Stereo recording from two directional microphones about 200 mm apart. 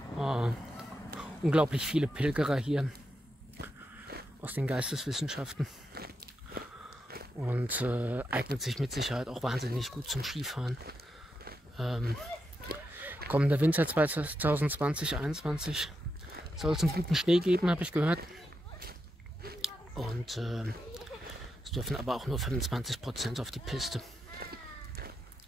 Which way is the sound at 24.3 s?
50° right (ahead or behind).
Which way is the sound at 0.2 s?
5° right (ahead or behind).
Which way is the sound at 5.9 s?
50° right (ahead or behind).